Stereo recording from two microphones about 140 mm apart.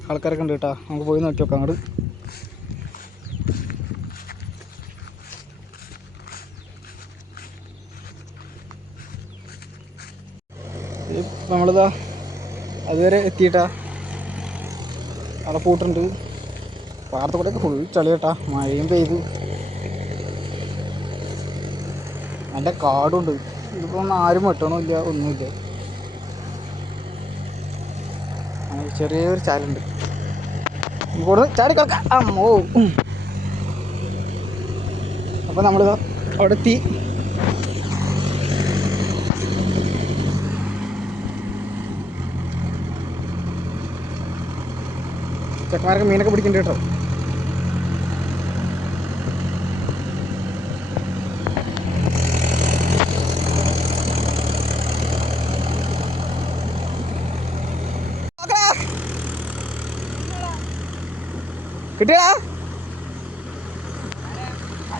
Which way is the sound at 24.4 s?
25° right (ahead or behind).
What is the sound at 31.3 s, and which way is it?
Speech, 30° right (ahead or behind).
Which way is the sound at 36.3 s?
70° right (ahead or behind).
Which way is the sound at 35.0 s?
45° right (ahead or behind).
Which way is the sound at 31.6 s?
50° right (ahead or behind).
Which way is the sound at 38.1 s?
45° right (ahead or behind).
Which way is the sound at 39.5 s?
40° right (ahead or behind).